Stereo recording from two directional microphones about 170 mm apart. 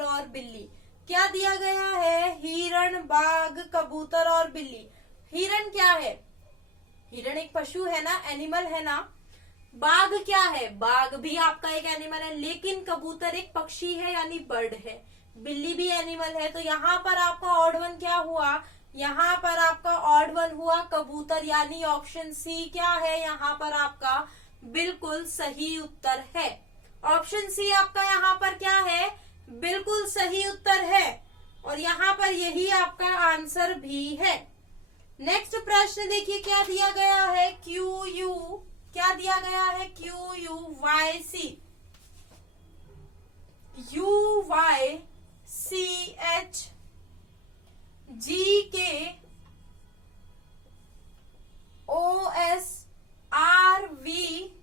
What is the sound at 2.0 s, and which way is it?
Speech, 15° left (ahead or behind).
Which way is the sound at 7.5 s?
20° left (ahead or behind).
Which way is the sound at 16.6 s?
20° left (ahead or behind).